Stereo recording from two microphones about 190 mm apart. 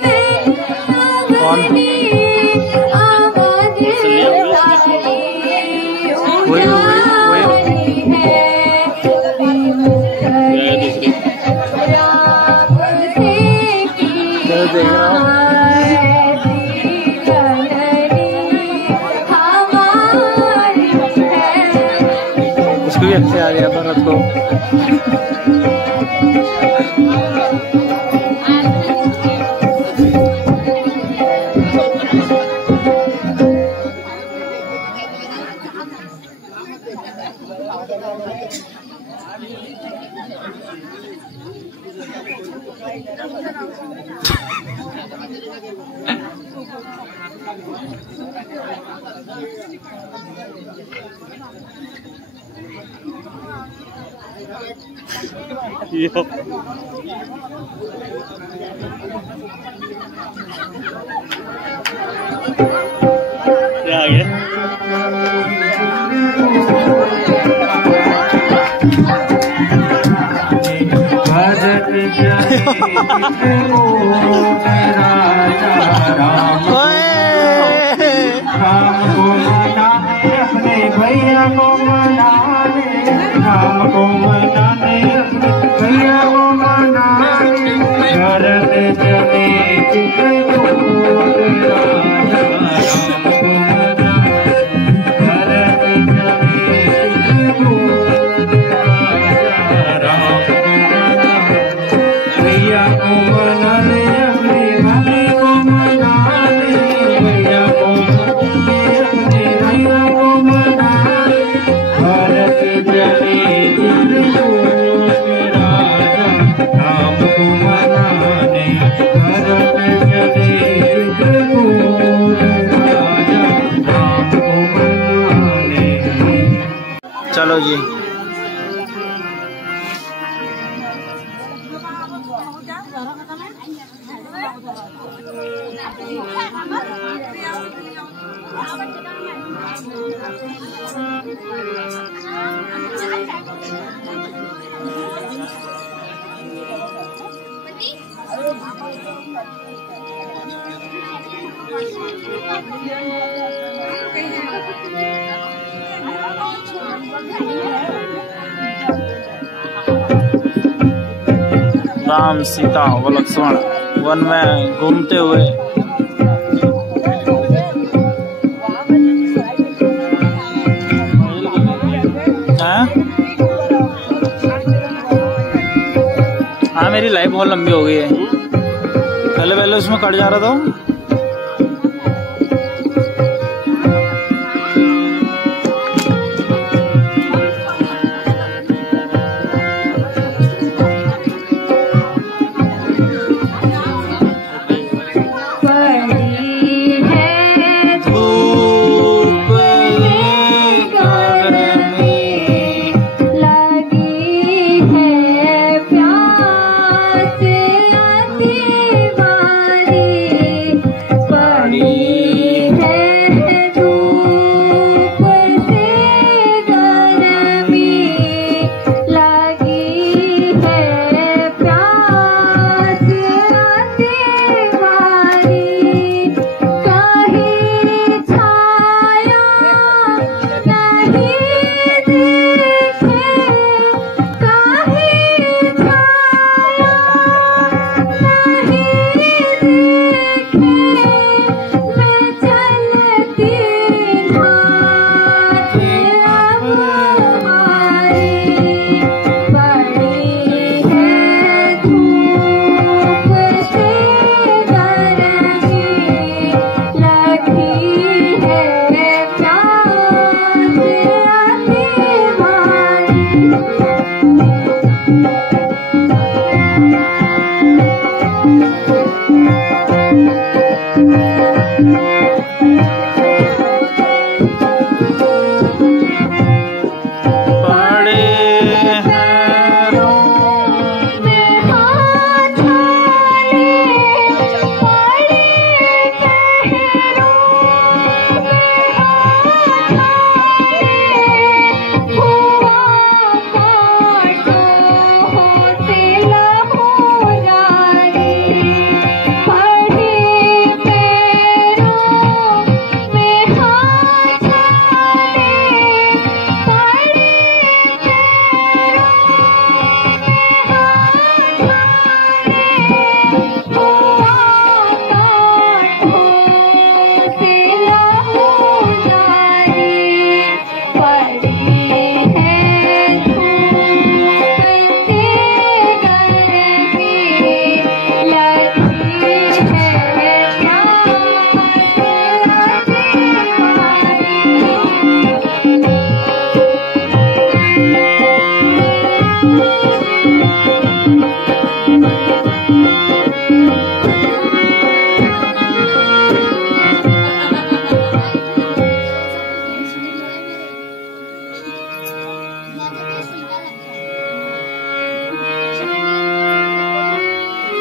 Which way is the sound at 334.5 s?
30° right (ahead or behind).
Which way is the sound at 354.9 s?
30° right (ahead or behind).